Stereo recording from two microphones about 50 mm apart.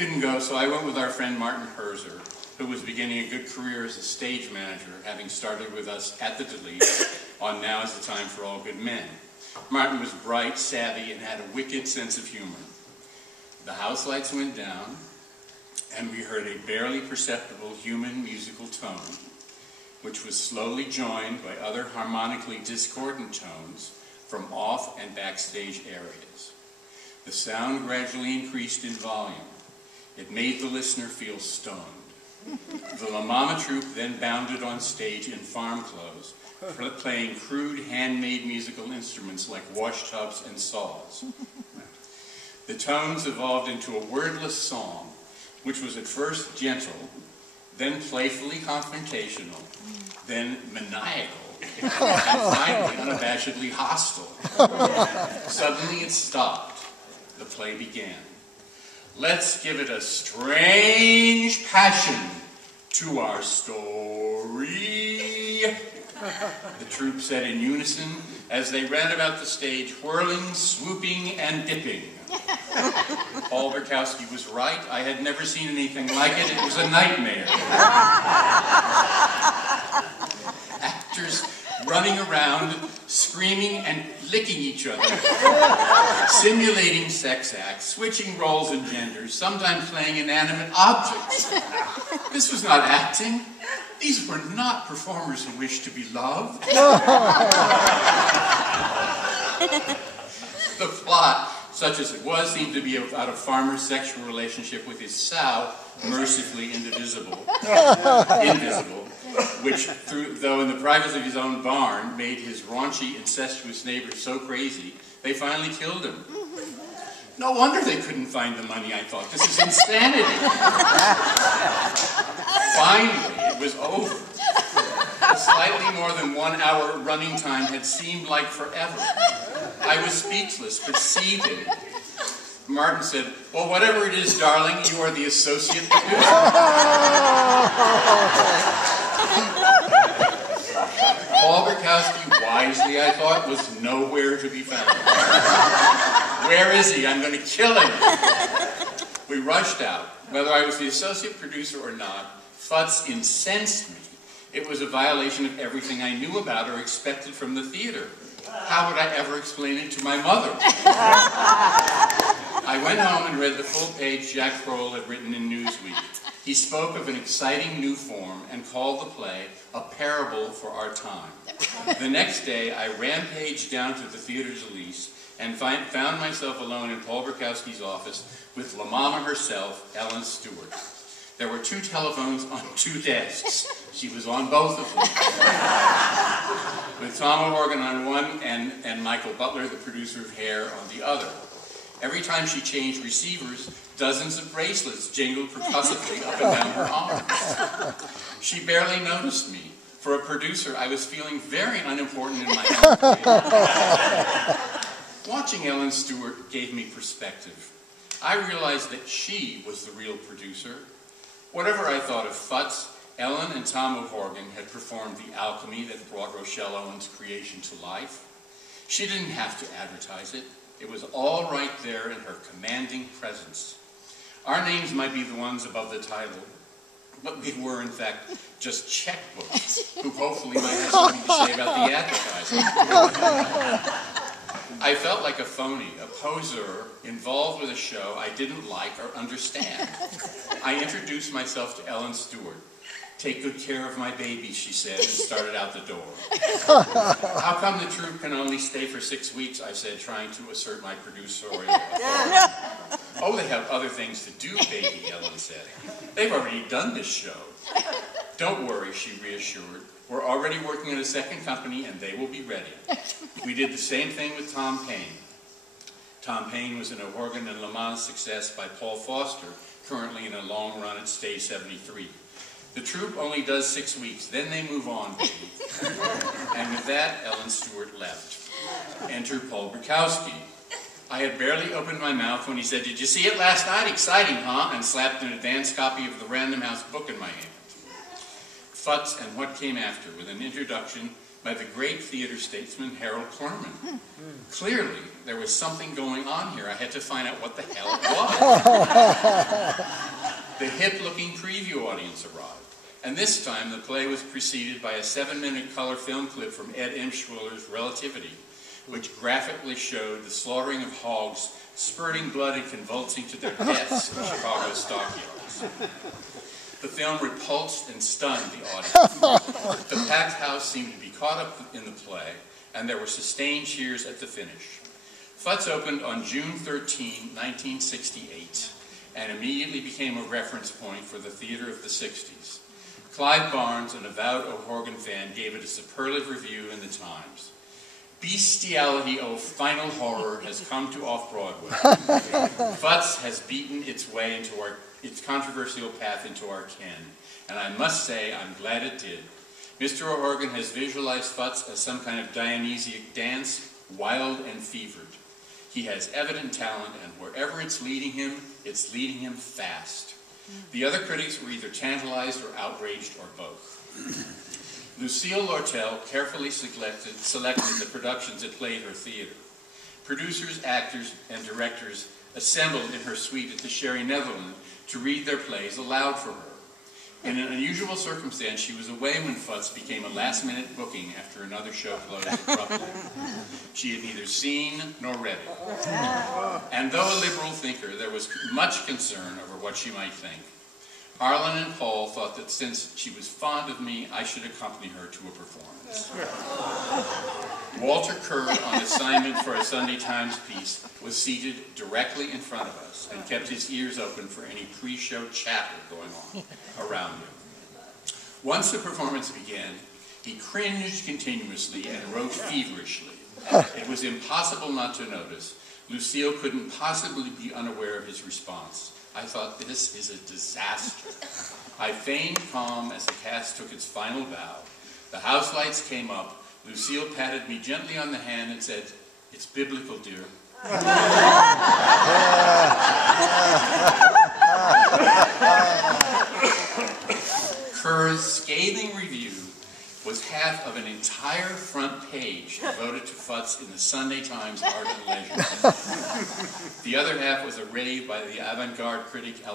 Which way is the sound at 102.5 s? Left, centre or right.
Centre.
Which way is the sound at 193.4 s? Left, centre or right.
Centre.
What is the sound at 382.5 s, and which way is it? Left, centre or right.
Speech, right.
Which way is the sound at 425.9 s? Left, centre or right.
Centre.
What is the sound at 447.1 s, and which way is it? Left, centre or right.
A man's voice, centre.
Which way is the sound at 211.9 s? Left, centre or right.
Centre.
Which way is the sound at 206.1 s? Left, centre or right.
Centre.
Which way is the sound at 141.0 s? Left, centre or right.
Left.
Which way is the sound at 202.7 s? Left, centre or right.
Right.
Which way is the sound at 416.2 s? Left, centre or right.
Centre.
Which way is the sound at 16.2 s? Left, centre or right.
Centre.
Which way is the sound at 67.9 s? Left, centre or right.
Left.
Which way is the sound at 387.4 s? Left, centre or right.
Centre.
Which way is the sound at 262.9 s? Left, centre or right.
Left.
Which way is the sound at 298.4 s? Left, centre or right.
Right.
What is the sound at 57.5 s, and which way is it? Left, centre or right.
A man's voice, centre.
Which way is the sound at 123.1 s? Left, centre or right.
Left.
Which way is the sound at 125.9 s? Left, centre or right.
Centre.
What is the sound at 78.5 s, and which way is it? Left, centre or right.
Snicker, right.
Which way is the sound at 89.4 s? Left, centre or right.
Centre.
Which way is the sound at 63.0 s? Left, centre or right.
Centre.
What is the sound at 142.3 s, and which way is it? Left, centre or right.
Chuckle, left.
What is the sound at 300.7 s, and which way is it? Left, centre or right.
A man's voice, centre.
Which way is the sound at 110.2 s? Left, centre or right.
Centre.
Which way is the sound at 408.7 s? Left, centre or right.
Centre.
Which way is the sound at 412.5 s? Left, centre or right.
Centre.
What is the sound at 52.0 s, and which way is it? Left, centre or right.
Speech, centre.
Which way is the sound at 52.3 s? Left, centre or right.
Centre.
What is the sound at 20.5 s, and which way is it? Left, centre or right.
A man's voice, centre.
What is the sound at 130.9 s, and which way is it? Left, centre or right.
Speech, left.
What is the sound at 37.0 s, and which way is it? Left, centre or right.
Speech, centre.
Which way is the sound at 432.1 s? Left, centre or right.
Left.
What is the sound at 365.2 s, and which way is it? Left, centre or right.
A man's voice, centre.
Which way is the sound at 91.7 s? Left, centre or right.
Right.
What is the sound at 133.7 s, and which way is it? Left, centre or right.
A man's voice, centre.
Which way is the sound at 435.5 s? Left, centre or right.
Left.